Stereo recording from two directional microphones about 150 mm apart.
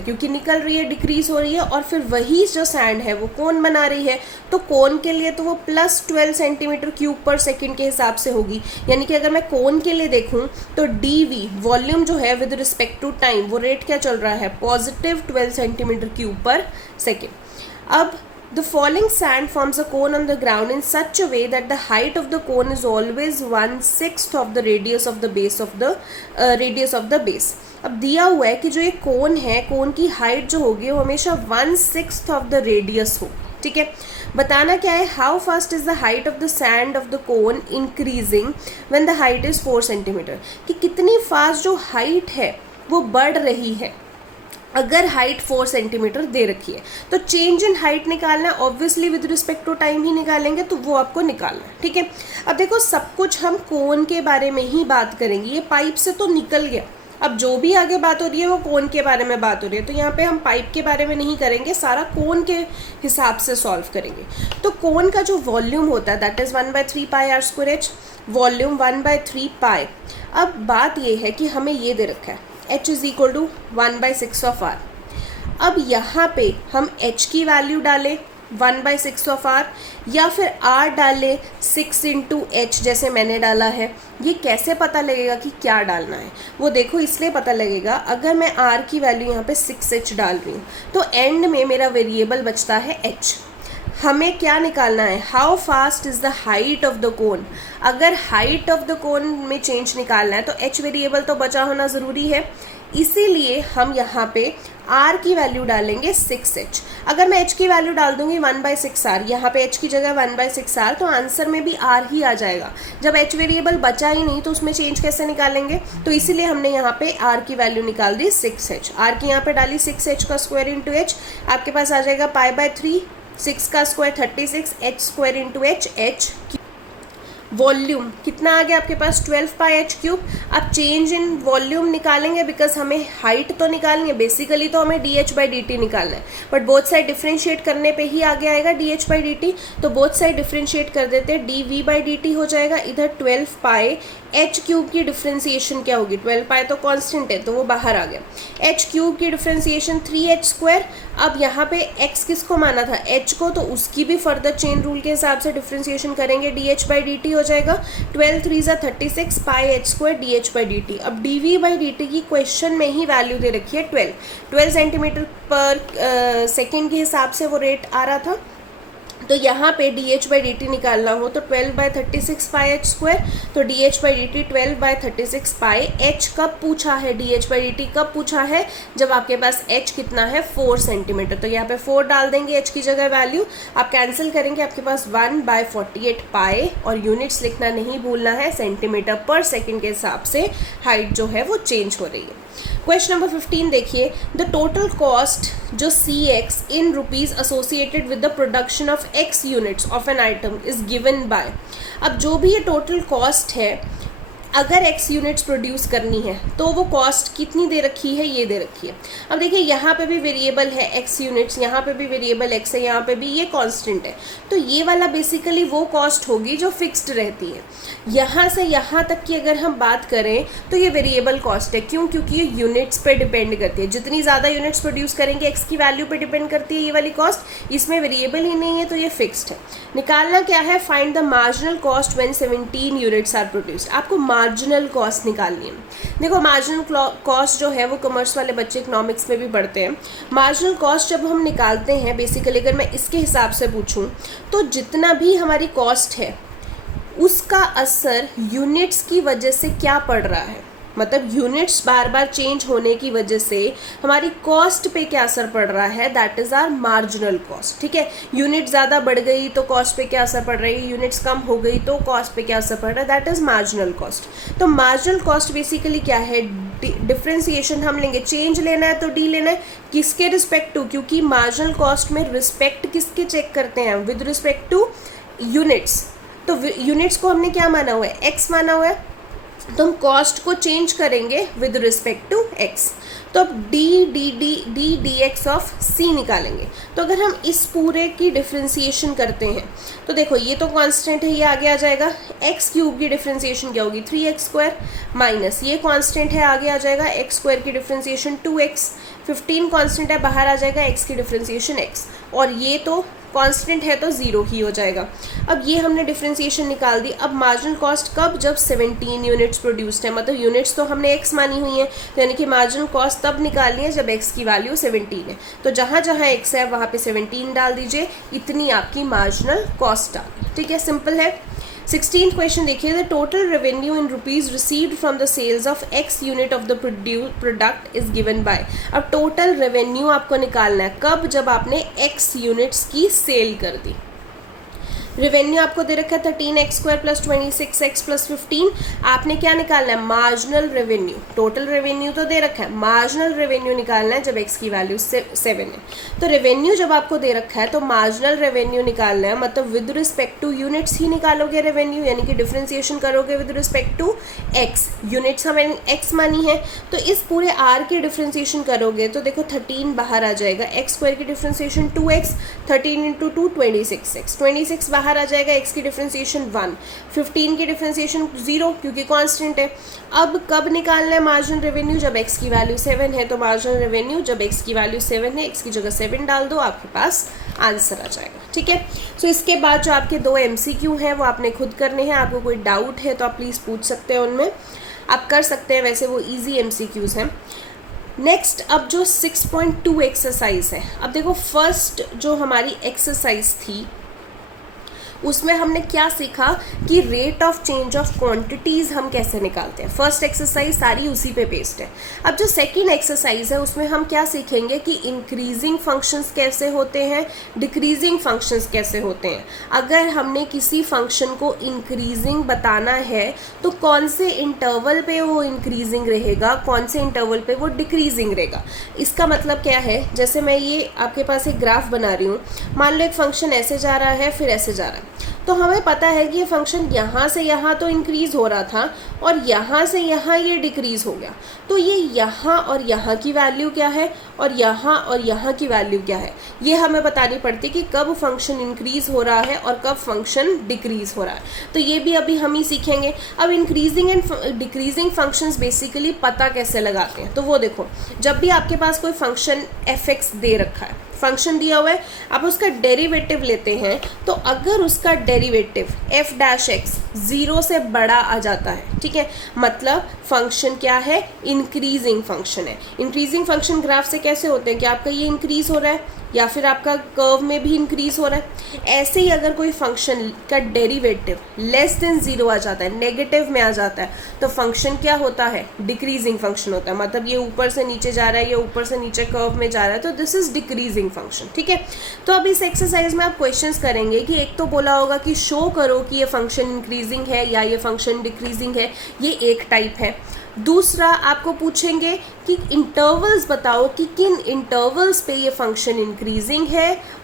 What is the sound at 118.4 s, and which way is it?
A woman's voice, 20° right (ahead or behind).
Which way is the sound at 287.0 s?
25° right (ahead or behind).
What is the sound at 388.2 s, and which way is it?
A woman's voice, 25° right (ahead or behind).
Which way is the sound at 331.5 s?
25° right (ahead or behind).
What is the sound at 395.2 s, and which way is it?
A woman's voice, 25° right (ahead or behind).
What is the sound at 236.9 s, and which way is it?
A woman's voice, 20° right (ahead or behind).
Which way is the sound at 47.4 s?
20° right (ahead or behind).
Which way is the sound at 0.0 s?
20° right (ahead or behind).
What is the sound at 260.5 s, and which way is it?
A woman's voice, 20° right (ahead or behind).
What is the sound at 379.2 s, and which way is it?
A woman's voice, 35° right (ahead or behind).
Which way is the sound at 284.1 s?
25° right (ahead or behind).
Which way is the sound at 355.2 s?
20° right (ahead or behind).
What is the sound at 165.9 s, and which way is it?
A woman's voice, 20° right (ahead or behind).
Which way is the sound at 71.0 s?
25° right (ahead or behind).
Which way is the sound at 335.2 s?
30° right (ahead or behind).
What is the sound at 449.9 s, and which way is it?
A woman's voice, 20° right (ahead or behind).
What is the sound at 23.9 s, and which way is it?
A woman's voice, 20° right (ahead or behind).